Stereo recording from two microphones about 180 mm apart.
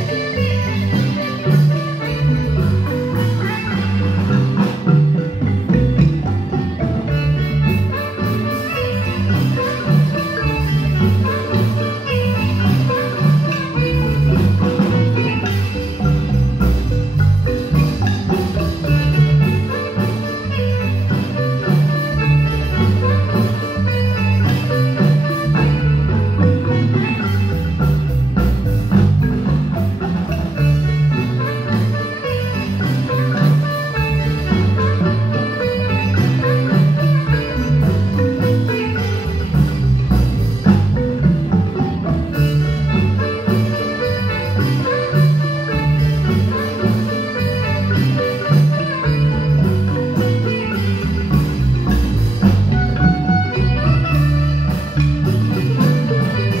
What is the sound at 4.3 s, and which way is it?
Music, 30° left (ahead or behind).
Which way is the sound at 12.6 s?
35° left (ahead or behind).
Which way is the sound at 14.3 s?
30° left (ahead or behind).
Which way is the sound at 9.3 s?
35° left (ahead or behind).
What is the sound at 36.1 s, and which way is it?
Music, 25° left (ahead or behind).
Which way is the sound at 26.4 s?
25° left (ahead or behind).